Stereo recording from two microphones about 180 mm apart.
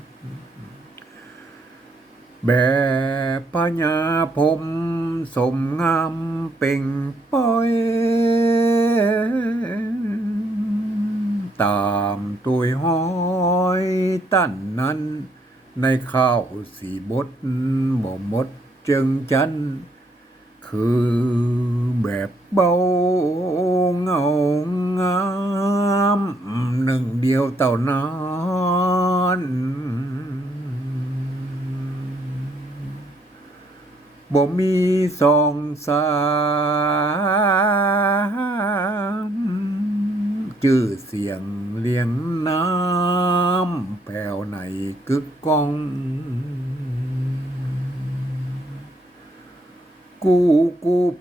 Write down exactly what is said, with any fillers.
แบบพญาผมสมงามเป่งป้อยตามตุยห้อยตั้นนั้นในข้าวสีบดบ่หมดจึงจันคือแบบเบาเงางามหนึ่งเดียวเท่านั้นบ่มีสองสามชื่อเสียงเลี้ยงน้ำแผ่วในกึกก้องกูกู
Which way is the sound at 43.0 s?
30° left (ahead or behind).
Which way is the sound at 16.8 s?
15° left (ahead or behind).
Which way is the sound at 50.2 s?
35° left (ahead or behind).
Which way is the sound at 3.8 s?
25° left (ahead or behind).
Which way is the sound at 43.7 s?
10° left (ahead or behind).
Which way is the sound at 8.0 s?
30° left (ahead or behind).